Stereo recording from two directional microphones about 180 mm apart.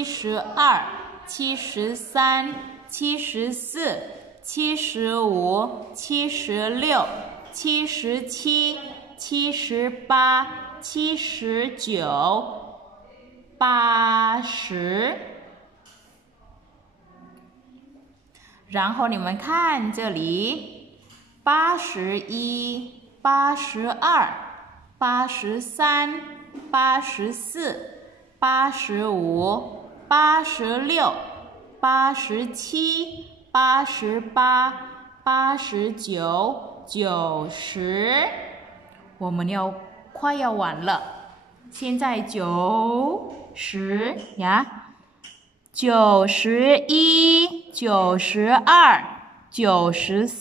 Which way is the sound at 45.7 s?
5° right (ahead or behind).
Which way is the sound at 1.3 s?
20° right (ahead or behind).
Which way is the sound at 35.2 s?
20° right (ahead or behind).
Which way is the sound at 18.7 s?
15° right (ahead or behind).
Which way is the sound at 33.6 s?
20° right (ahead or behind).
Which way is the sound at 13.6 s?
25° right (ahead or behind).